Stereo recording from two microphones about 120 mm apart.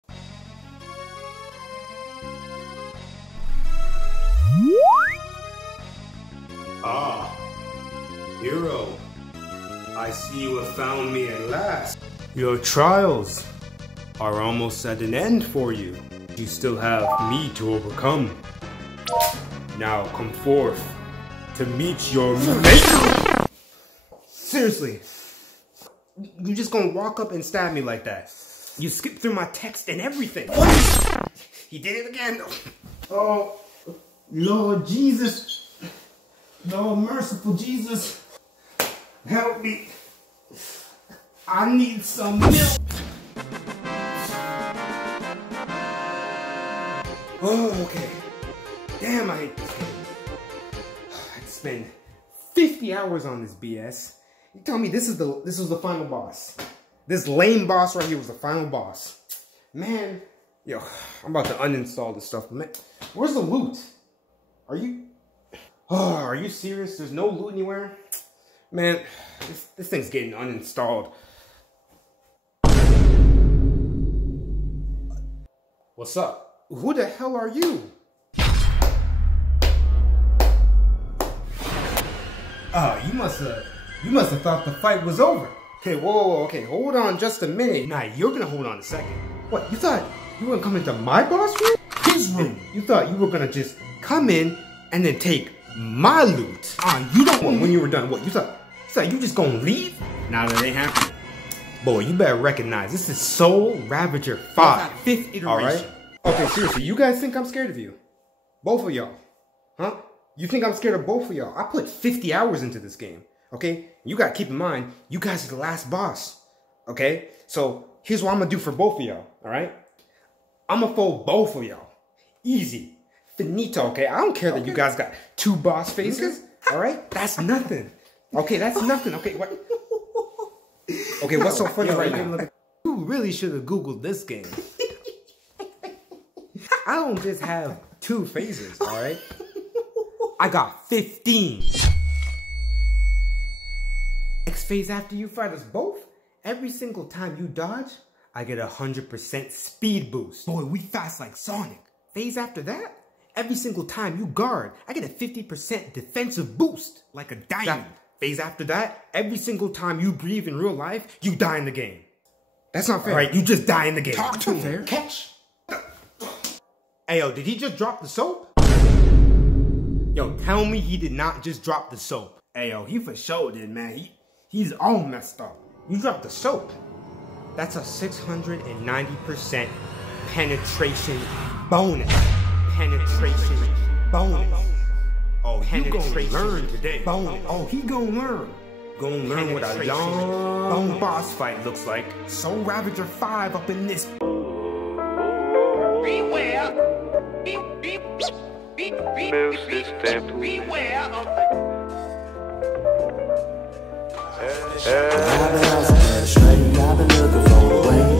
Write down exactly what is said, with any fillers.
Ah, hero, I see you have found me at last. Your trials are almost at an end for you. You still have me to overcome. Now come forth to meet your mate. Seriously, you just gonna walk up and stab me like that? You skipped through my text and everything. He did it again. Oh, Lord Jesus. Lord merciful Jesus. Help me. I need some milk. Oh, okay. Damn, I hate this game. I had to spend fifty hours on this B S. You tell me this is the this was the final boss. This lame boss right here was the final boss. Man, yo, I'm about to uninstall this stuff. Man, where's the loot? Are you Oh, are you serious? There's no loot anywhere? Man, this, this thing's getting uninstalled. What's up? Who the hell are you? Oh, you must have you must have thought the fight was over. Okay, whoa, whoa, whoa, okay, hold on just a minute. Nah, you're gonna hold on a second. What, you thought you were gonna come into my boss room? His room. You thought you were gonna just come in and then take my loot? Ah, you don't want when you were done. What, you thought, you thought you just gonna leave? Nah, that ain't happening. Boy, you better recognize this is Soul Ravager five. Fifth iteration. Alright? Okay, seriously, you guys think I'm scared of you? Both of y'all. Huh? You think I'm scared of both of y'all? I put fifty hours into this game. Okay? You gotta keep in mind, you guys are the last boss. Okay? So, here's what I'm gonna do for both of y'all. Alright? I'm gonna fold both of y'all. Easy. Finito, okay? I don't care okay. that you guys got two boss faces. Alright? That's nothing. Okay, that's nothing. Okay, what? Okay, what's so funny right now? You really should have Googled this game. I don't just have two phases, alright? I got fifteen. Next phase after you fight us both, every single time you dodge, I get a one hundred percent speed boost. Boy, we fast like Sonic. Phase after that, every single time you guard, I get a fifty percent defensive boost, like a diamond. That phase after that, every single time you breathe in real life, you die in the game. That's not fair. Alright, you just die in the game. Talk to him. Catch. Hey, yo, did he just drop the soap? Yo, tell me he did not just drop the soap. Hey, yo, he for sure did, man. He, he's all messed up. You dropped the soap. That's a six hundred ninety percent penetration bonus. Penetration bonus. Oh, he gonna learn today. Bonus. Oh, he gonna learn. Gonna learn what a long boss fight looks like. Soul Ravager five up in this. Beware. Be, be, be, be, be, beware of the... I've been looking for a way.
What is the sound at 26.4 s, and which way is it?
Speech, 10° left (ahead or behind).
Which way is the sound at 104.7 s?
Centre (ahead or behind).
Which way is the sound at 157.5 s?
Centre (ahead or behind).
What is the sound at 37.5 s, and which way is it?
Speech, centre (ahead or behind).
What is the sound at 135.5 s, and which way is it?
Cat, 10° left (ahead or behind).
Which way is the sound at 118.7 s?
10° right (ahead or behind).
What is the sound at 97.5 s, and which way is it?
Speech, 20° left (ahead or behind).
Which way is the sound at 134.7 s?
20° left (ahead or behind).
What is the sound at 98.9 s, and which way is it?
Speech, 20° left (ahead or behind).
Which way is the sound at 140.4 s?
25° left (ahead or behind).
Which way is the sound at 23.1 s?
Centre (ahead or behind).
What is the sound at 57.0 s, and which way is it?
Speech, 25° left (ahead or behind).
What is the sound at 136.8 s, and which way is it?
Speech, 10° left (ahead or behind).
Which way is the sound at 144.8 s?
20° left (ahead or behind).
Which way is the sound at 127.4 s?
20° left (ahead or behind).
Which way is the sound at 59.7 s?
30° left (ahead or behind).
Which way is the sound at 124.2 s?
5° left (ahead or behind).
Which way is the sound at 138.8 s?
5° left (ahead or behind).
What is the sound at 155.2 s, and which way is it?
Speech, 20° left (ahead or behind).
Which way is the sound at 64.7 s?
25° left (ahead or behind).